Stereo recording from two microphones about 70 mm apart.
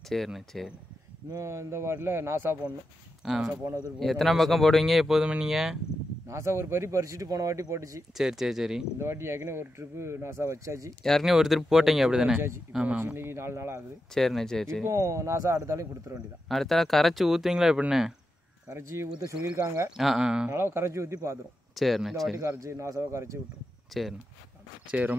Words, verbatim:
சரிண்ணே சரி. இன்னும் இந்த மாட்டில் நாசா போடணும். நாசா போனது எத்தனை பக்கம் போடுவீங்க எப்போதுமே நீங்கள்? நாசா ஒரு பறி பறிச்சுட்டு போன வாட்டி போட்டுச்சு. சரி சரி சரி. இந்த வாட்டி ஏற்கனவே ஒரு ட்ரிப்பு நாசா வச்சாச்சு. ஏற்கனவே ஒரு ட்ரிப் போட்டீங்க அப்படி தானே? ஆமாம். இன்னைக்கு நாலு நாள் ஆகுது. சரிண்ணே சரி சரி. இப்போ நாசா அடுத்தாலும் கொடுத்துட வேண்டியதான். அடுத்தால கரைச்சி ஊற்றுவீங்களா எப்படிண்ணே? கரைச்சி ஊற்ற சொல்லியிருக்காங்க. ஆ ஆ. அதனால கரைச்சி ஊற்றி பார்த்துரும். சரிண்ணே சரி. கரைச்சி நாசாவை கரைச்சி விட்டுரும். சரிண்ணே சரி. ரொம்ப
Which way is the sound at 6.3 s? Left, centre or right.
Right.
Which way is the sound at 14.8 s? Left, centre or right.
Right.